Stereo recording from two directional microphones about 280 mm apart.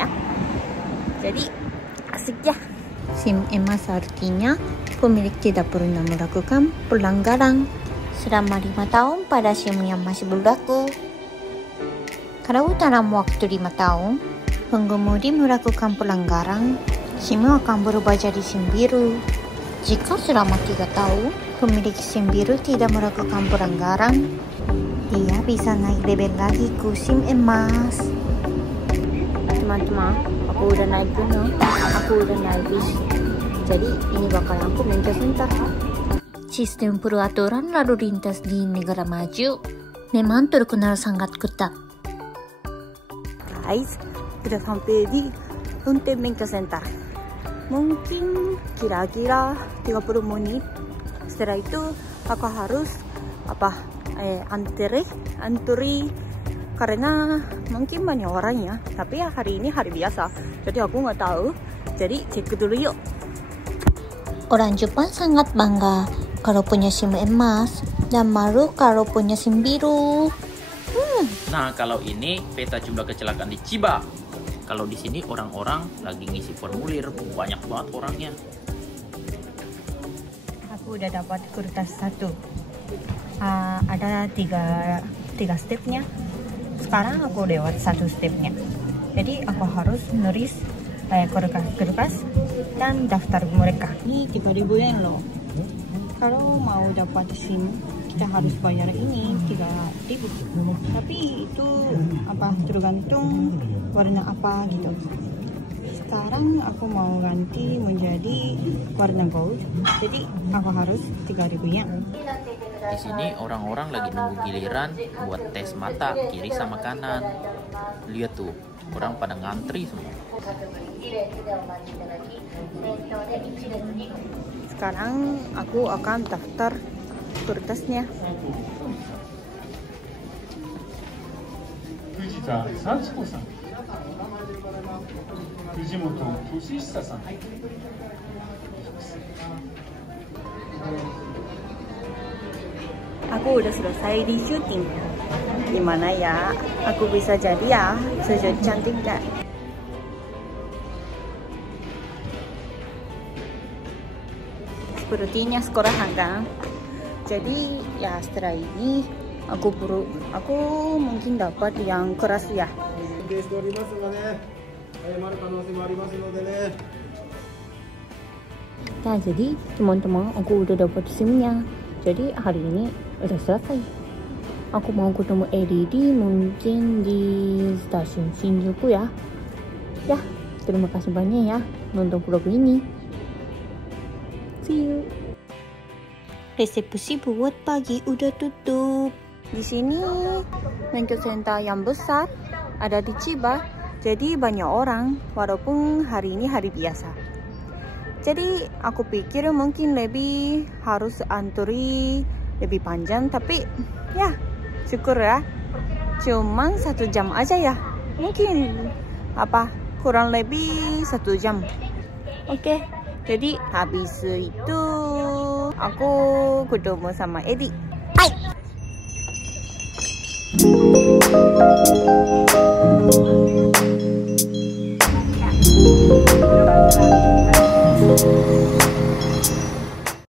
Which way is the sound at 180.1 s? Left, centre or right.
Centre.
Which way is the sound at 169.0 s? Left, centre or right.
Centre.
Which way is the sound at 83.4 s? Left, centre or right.
Centre.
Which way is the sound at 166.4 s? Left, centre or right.
Right.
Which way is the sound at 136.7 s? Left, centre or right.
Centre.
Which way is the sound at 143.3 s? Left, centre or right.
Centre.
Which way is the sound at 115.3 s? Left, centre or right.
Centre.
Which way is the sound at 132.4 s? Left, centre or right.
Centre.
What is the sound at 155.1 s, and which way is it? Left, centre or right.
A woman's voice, centre.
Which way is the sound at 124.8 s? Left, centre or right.
Centre.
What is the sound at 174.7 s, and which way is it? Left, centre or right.
Speech, centre.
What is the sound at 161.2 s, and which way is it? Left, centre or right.
Speech, centre.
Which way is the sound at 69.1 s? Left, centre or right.
Centre.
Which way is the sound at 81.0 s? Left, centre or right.
Centre.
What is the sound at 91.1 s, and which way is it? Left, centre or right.
Speech, centre.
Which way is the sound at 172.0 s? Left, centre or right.
Centre.